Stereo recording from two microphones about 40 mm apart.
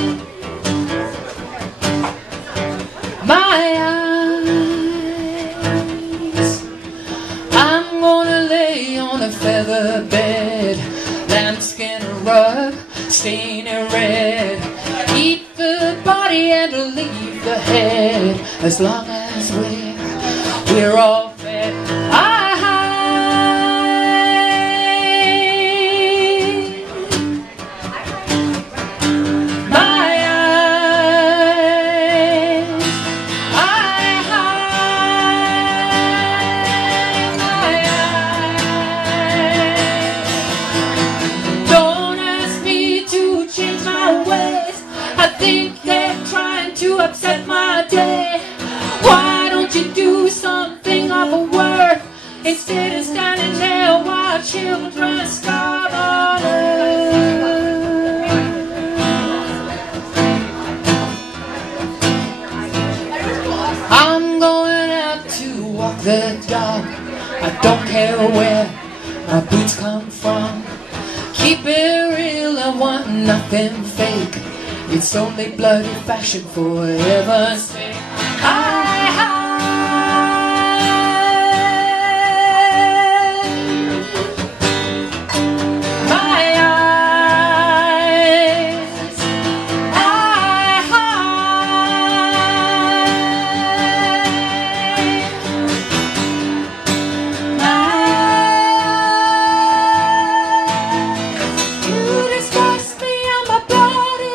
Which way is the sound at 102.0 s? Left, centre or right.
Left.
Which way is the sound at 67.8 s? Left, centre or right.
Left.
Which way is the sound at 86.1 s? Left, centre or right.
Centre.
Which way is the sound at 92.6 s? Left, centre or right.
Left.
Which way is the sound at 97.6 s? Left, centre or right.
Centre.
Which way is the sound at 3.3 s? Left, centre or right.
Left.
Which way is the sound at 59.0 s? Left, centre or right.
Left.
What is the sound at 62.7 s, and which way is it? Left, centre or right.
Music, centre.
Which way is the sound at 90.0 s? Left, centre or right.
Left.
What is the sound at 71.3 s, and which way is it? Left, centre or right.
Music, left.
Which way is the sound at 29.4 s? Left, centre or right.
Left.